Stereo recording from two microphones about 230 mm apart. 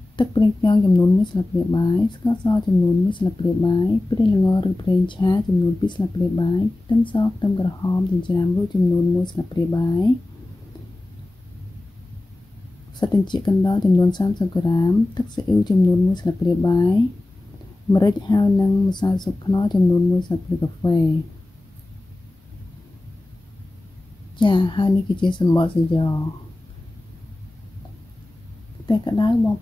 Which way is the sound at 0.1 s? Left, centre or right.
Centre.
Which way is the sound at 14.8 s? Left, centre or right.
Centre.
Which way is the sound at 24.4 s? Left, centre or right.
Left.